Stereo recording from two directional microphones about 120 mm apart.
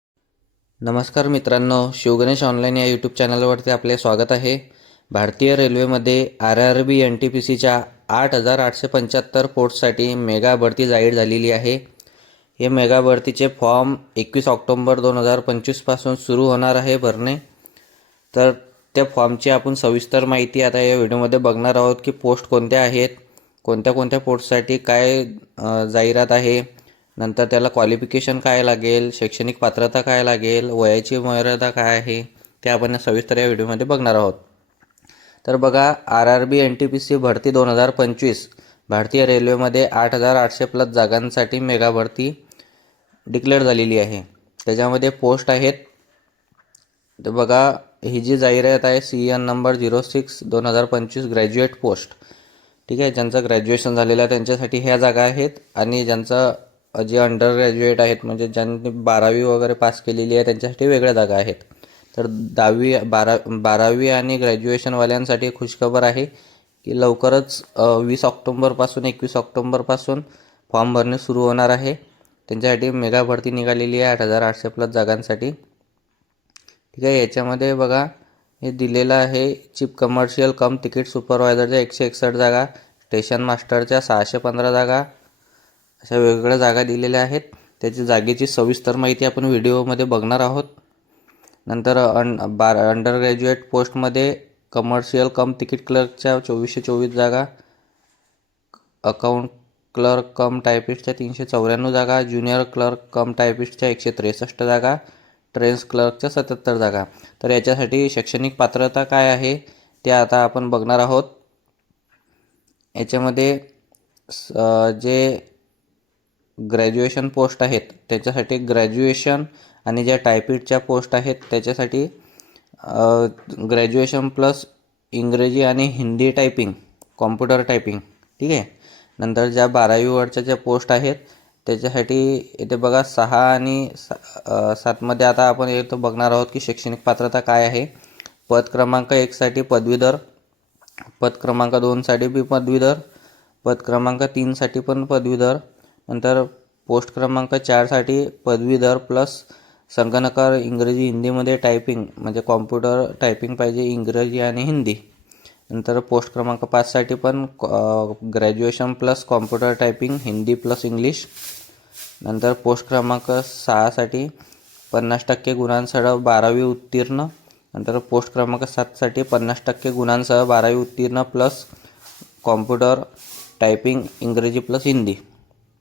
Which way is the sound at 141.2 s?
35° left (ahead or behind).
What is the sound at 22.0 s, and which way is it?
Speech, 50° left (ahead or behind).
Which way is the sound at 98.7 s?
35° left (ahead or behind).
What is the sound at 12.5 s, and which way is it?
Speech, 50° left (ahead or behind).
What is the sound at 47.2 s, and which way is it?
Speech, 35° left (ahead or behind).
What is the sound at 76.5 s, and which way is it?
Speech, 35° left (ahead or behind).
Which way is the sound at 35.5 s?
30° left (ahead or behind).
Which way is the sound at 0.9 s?
50° left (ahead or behind).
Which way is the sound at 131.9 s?
35° left (ahead or behind).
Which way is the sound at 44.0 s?
40° left (ahead or behind).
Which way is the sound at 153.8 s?
35° left (ahead or behind).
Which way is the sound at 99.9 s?
35° left (ahead or behind).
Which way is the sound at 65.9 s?
40° left (ahead or behind).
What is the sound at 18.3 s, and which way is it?
Speech, 50° left (ahead or behind).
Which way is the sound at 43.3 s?
40° left (ahead or behind).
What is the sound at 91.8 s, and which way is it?
Speech, 35° left (ahead or behind).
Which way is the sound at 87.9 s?
30° left (ahead or behind).